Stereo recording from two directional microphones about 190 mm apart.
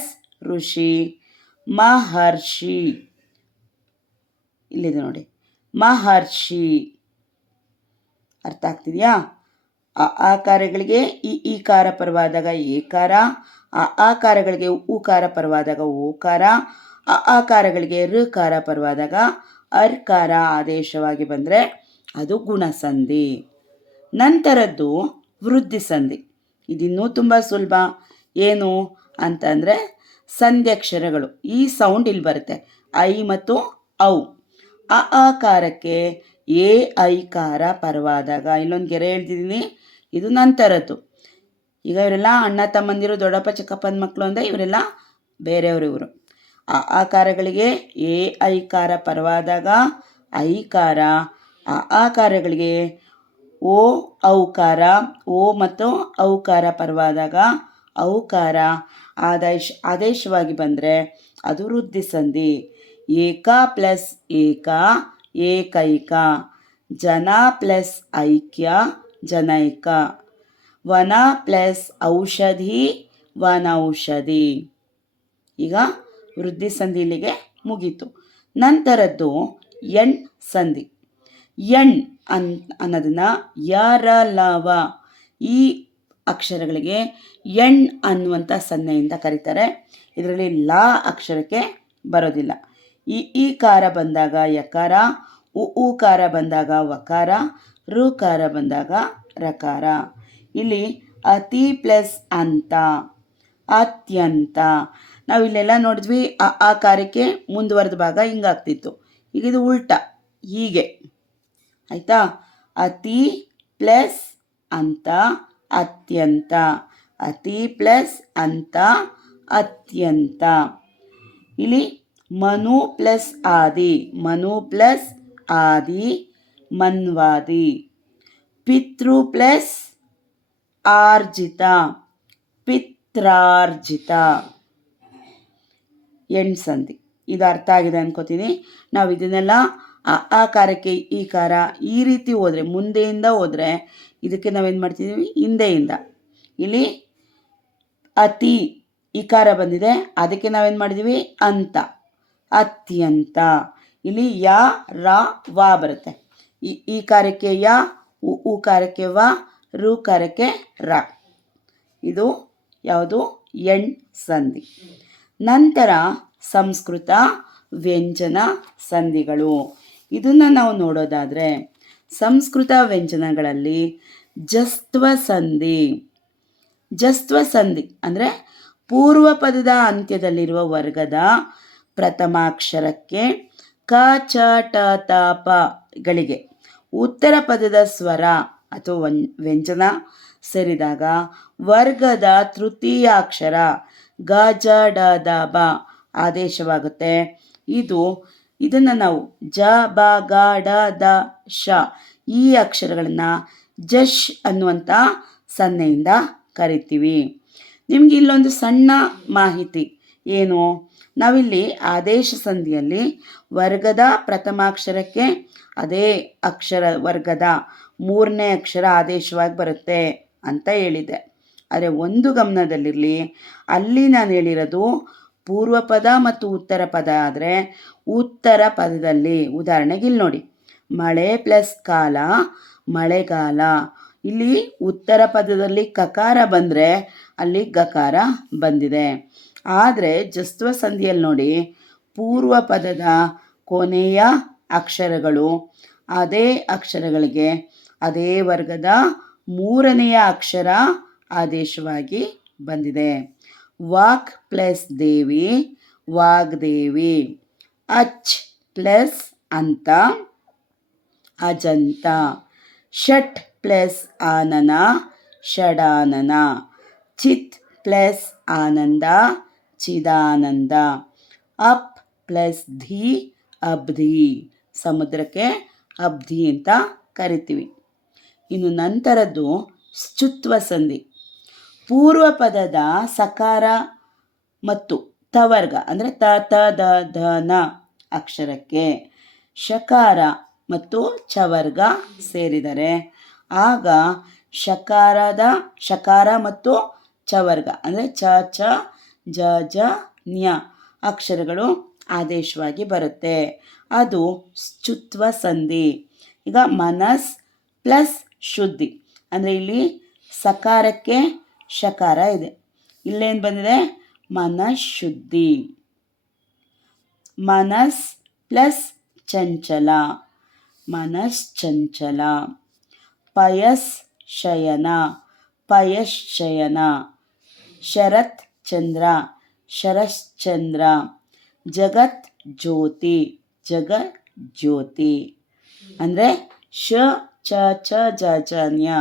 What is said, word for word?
ಋಷಿ, ಮಹರ್ಷಿ. ಇಲ್ಲಿದೆ ನೋಡಿ, ಮಹರ್ಷಿ. ಅರ್ಥ ಆಗ್ತಿದೆಯಾ? ಅ ಆಕಾರಗಳಿಗೆ ಇ ಈಕಾರ ಪರವಾದಾಗ ಏಕಾರ, ಅ ಆಕಾರಗಳಿಗೆ ಉಕಾರ ಪರವಾದಾಗ ಓಕಾರ, ಅ ಆಕಾರಗಳಿಗೆ ಋಕಾರ ಪರವಾದಾಗ ಅರ್ಕಾರ ಆದೇಶವಾಗಿ ಬಂದರೆ ಅದು ಗುಣಸಂಧಿ. ನಂತರದ್ದು ವೃದ್ಧಿ ಸಂಧಿ. ಇದಿನ್ನೂ ತುಂಬ ಸುಲಭ. ಏನು ಅಂತಂದರೆ ಸಂಧ್ಯಕ್ಷರಗಳು. ಈ ಸೌಂಡ್ ಇಲ್ಲಿ ಬರುತ್ತೆ, ಐ ಮತ್ತು ಔ. ಅ ಆಕಾರಕ್ಕೆ ಎ ಐಕಾರ ಪರವಾದಾಗ, ಇಲ್ಲೊಂದು ಗೆರೆ ಹೇಳ್ತಿದ್ದೀನಿ, ಇದು ನಂತರದ್ದು. ಈಗ ಇವರೆಲ್ಲ ಅಣ್ಣ ತಮ್ಮಂದಿರು, ದೊಡ್ಡಪ್ಪ ಚಿಕ್ಕಪ್ಪನ ಮಕ್ಕಳು ಅಂದರೆ ಇವರೆಲ್ಲ ಬೇರೆಯವರು ಇವರು. ಆ ಆಕಾರಗಳಿಗೆ ಎ ಐಕಾರ ಪರವಾದಾಗ ಐಕಾರ, ಆ ಆಕಾರಗಳಿಗೆ ಓ ಔಕಾರ, ಓ ಮತ್ತು ಔಕಾರ ಪರವಾದಾಗ ಔಕಾರ ಆದೇಶ ಆದೇಶವಾಗಿ ಬಂದರೆ ಅದು ವೃದ್ಧಿ ಸಂಧಿ. ಏಕ ಪ್ಲಸ್ ಏಕ ಏಕೈಕ, ಜನ ಪ್ಲಸ್ ಐಕ್ಯ ಜನೈಕ, ವನ ಪ್ಲಸ್ ಔಷಧಿ ವನೌಷಧಿ. ಈಗ ವೃದ್ಧಿ ಸಂಧಿ ಇಲ್ಲಿಗೆ ಮುಗೀತು. ನಂತರದ್ದು ಎಣ್ ಸಂಧಿ. ಎಣ್ ಅನ್ ಅನ್ನೋದನ್ನು ಯರ ಲವ ಈ ಅಕ್ಷರಗಳಿಗೆ ಎಣ್ ಅನ್ನುವಂಥ ಸನ್ನೆಯಿಂದ ಕರೀತಾರೆ. ಇದರಲ್ಲಿ ಲ ಅಕ್ಷರಕ್ಕೆ ಬರೋದಿಲ್ಲ. ಈ ಈಕಾರ ಬಂದಾಗ ಯಕಾರ, ಉ ಊಕಾರ ಬಂದಾಗ ವಕಾರ, ಋಕಾರ ಬಂದಾಗ ರಕಾರ. ಇಲ್ಲಿ ಅತಿ ಪ್ಲಸ್ ಅಂತ, ಅತ್ಯಂತ. ನಾವು ಇಲ್ಲೆಲ್ಲ ನೋಡಿದ್ವಿ, ಆ ಆಕಾರಕ್ಕೆ ಮುಂದುವರೆದ ಭಾಗ ಹಿಂಗಾಗ್ತಿತ್ತು. ಈಗ ಇದು ಉಲ್ಟಾ, ಹೀಗೆ ಆಯಿತಾ? ಅತಿ ಪ್ಲಸ್ ಅಂತ ಅತ್ಯಂತ, ಅತಿ ಪ್ಲಸ್ ಅಂತ ಅತ್ಯಂತ. ಇಲ್ಲಿ ಮನು ಪ್ಲಸ್ ಆದಿ, ಮನು ಪ್ಲಸ್ ಆದಿ ಮನ್ವಾದಿ. ಪಿತೃ ಪ್ಲಸ್ ಆರ್ಜಿತ, ಪಿತ್ರಾರ್ಜಿತ. ಎಣ್ ಸಂಧಿ. ಇದು ಅರ್ಥ ಆಗಿದೆ ಅನ್ಕೋತೀನಿ. ನಾವು ಇದನ್ನೆಲ್ಲ ಆ ಆಕಾರಕ್ಕೆ ಈಕಾರ ಈ ರೀತಿ ಹೋದರೆ, ಮುಂದೆಯಿಂದ ಹೋದರೆ ಇದಕ್ಕೆ ನಾವೇನು ಮಾಡ್ತಿದ್ದೀವಿ, ಹಿಂದೆಯಿಂದ. ಇಲ್ಲಿ ಅತಿ ಈಕಾರ ಬಂದಿದೆ, ಅದಕ್ಕೆ ನಾವೇನು ಮಾಡಿದ್ದೀವಿ ಅಂತ, ಅತ್ಯಂತ. ಇಲ್ಲಿ ಯ ರ ವ ಬರುತ್ತೆ. ಈ ಈಕಾರಕ್ಕೆ ಯ, ಉ ಊಕಾರಕ್ಕೆ ವ, ಋಕಾರಕ್ಕೆ ರ. ಇದು ಯಾವುದು? ಎಣ್ ಸಂಧಿ. ನಂತರ ಸಂಸ್ಕೃತ ವ್ಯಂಜನ ಸಂಧಿಗಳು. ಇದನ್ನು ನಾವು ನೋಡೋದಾದರೆ ಸಂಸ್ಕೃತ ವ್ಯಂಜನಗಳಲ್ಲಿ ಜಸ್ತ್ವ ಸಂಧಿ, ಜಸ್ತ್ವ ಸಂಧಿ ಅಂದರೆ ಪೂರ್ವ ಪದದ ಅಂತ್ಯದಲ್ಲಿರುವ ವರ್ಗದ ಪ್ರಥಮಾಕ್ಷರಕ್ಕೆ ಕ ಚ ಟ ತ ಪಗಳಿಗೆ ಉತ್ತರ ಪದದ ಸ್ವರ ಅಥವಾ ವ್ಯಂಜನ ಸೇರಿದಾಗ ವರ್ಗದ ತೃತೀಯ ಅಕ್ಷರ ಗ ಜ ಡ ದ ಬ ಆದೇಶವಾಗುತ್ತೆ. ಇದು ಇದನ್ನು ನಾವು ಜ ಬ ಗ ಡ ದ ಶ ಈ ಅಕ್ಷರಗಳನ್ನು ಜಶ್ ಅನ್ನುವಂಥ ಸನ್ನೆಯಿಂದ ಕರಿತೀವಿ. ನಿಮಗೆ ಇಲ್ಲೊಂದು ಸಣ್ಣ ಮಾಹಿತಿ ಏನು, ನಾವಿಲ್ಲಿ ಆದೇಶ ಸಂಧಿಯಲ್ಲಿ ವರ್ಗದ ಪ್ರಥಮಾಕ್ಷರಕ್ಕೆ ಅದೇ ಅಕ್ಷರ ವರ್ಗದ ಮೂರನೇ ಅಕ್ಷರ ಆದೇಶವಾಗಿ ಬರುತ್ತೆ ಅಂತ ಹೇಳಿದೆ. ಆದರೆ ಒಂದು ಗಮನದಲ್ಲಿರಲಿ, ಅಲ್ಲಿ ನಾನು ಹೇಳಿರೋದು ಪೂರ್ವ ಪದ ಮತ್ತು ಉತ್ತರ ಪದ. ಆದರೆ ಉತ್ತರ ಪದದಲ್ಲಿ ಉದಾಹರಣೆಗೆ ಇಲ್ಲಿ ನೋಡಿ, ಮಳೆ ಪ್ಲಸ್ ಕಾಲ ಮಳೆಗಾಲ. ಇಲ್ಲಿ ಉತ್ತರ ಪದದಲ್ಲಿ ಕಕಾರ ಬಂದರೆ ಅಲ್ಲಿ ಗಕಾರ ಬಂದಿದೆ. ಆದರೆ ಜಸ್ತ್ವ ಸಂಧಿಯಲ್ಲಿ ನೋಡಿ, ಪೂರ್ವ ಪದದ ಕೊನೆಯ ಅಕ್ಷರಗಳು ಅದೇ ಅಕ್ಷರಗಳಿಗೆ ಅದೇ ವರ್ಗದ ಮೂರನೆಯ ಅಕ್ಷರ ಆದೇಶವಾಗಿ ಬಂದಿದೆ. ವಾಕ್ ಪ್ಲಸ್ ದೇವಿ ವಾಗ್ದೇವಿ. ಅಚ್ ಪ್ಲಸ್ ಅಂತ ಅಜಂತ. ಷಟ್ ಪ್ಲಸ್ ಆನನ ಷಡಾನನ. ಚಿತ್ ಪ್ಲಸ್ ಆನಂದ ಚಿದಾನಂದ. Up plus ಧಿ ಅಬ್ಧಿ. ಸಮುದ್ರಕ್ಕೆ ಅಬ್ಧಿ ಅಂತ ಕರಿತೀವಿ. ಇನ್ನು ನಂತರದ್ದು ಶ್ಚುತ್ವ ಸಂಧಿ. ಪೂರ್ವ ಪದದ ಸಕಾರ ಮತ್ತು ತವರ್ಗ ಅಂದರೆ ತ ತ ದ ಧ ನ ಅಕ್ಷರಕ್ಕೆ ಶಕಾರ ಮತ್ತು ಚವರ್ಗ ಸೇರಿದರೆ ಆಗ ಶಕಾರದ ಶಕಾರ ಮತ್ತು ಚವರ್ಗ ಅಂದರೆ ಚ ಚ ಜ ಜ ನ್ಯ ಅಕ್ಷರಗಳು ಆದೇಶವಾಗಿ ಬರುತ್ತೆ. ಅದು ಶ್ಚುತ್ವ ಸಂಧಿ. ಈಗ ಮನಸ್ ಪ್ಲಸ್ ಶುದ್ಧಿ ಅಂದರೆ ಇಲ್ಲಿ ಸಕಾರಕ್ಕೆ ಶಕಾರ ಇದೆ, ಇಲ್ಲೇನು ಬಂದಿದೆ ಮನಃಶುದ್ಧಿ. ಮನಸ್ ಪ್ಲಸ್ ಚಂಚಲ ಮನಶ್ಚಂಚಲ. ಪಯಸ್ ಶಯನ ಪಯಶ್ಚಯನ. ಶರತ್ ಚಂದ್ರ ಶರಶ್ಚಂದ್ರ. ಜಗತ್ ಜ್ಯೋತಿ ಜಗಜ್ಯೋತಿ. ಅಂದರೆ ಶ ಚ ಚ ಜ ಜ ನ್ಯ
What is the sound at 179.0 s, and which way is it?
Speech, 25° left (ahead or behind).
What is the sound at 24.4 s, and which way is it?
Speech, 30° left (ahead or behind).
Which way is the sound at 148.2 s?
25° left (ahead or behind).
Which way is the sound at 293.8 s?
35° left (ahead or behind).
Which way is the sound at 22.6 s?
30° left (ahead or behind).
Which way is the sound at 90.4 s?
30° left (ahead or behind).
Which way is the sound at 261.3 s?
20° left (ahead or behind).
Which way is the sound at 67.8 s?
35° left (ahead or behind).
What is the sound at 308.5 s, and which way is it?
Speech, 30° left (ahead or behind).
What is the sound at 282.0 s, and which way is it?
Speech, 30° left (ahead or behind).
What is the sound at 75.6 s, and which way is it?
A woman's voice, 30° left (ahead or behind).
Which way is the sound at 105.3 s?
25° left (ahead or behind).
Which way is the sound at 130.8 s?
25° left (ahead or behind).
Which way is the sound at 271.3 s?
20° left (ahead or behind).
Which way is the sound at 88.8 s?
20° left (ahead or behind).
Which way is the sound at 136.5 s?
25° left (ahead or behind).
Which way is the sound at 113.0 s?
30° left (ahead or behind).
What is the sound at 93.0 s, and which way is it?
Speech, 30° left (ahead or behind).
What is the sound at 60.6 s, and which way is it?
Speech, 20° left (ahead or behind).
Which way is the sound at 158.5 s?
25° left (ahead or behind).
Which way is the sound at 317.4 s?
35° left (ahead or behind).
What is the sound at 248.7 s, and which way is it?
Speech, 20° left (ahead or behind).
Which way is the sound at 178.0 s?
25° left (ahead or behind).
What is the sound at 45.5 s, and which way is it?
Speech, 30° left (ahead or behind).